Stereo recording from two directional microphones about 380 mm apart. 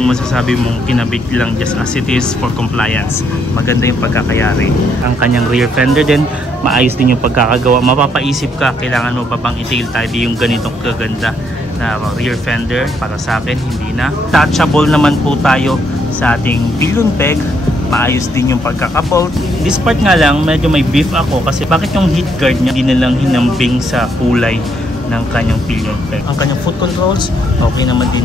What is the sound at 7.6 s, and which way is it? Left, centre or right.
Speech, centre.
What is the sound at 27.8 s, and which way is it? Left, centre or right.
Speech, centre.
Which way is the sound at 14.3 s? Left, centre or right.
Centre.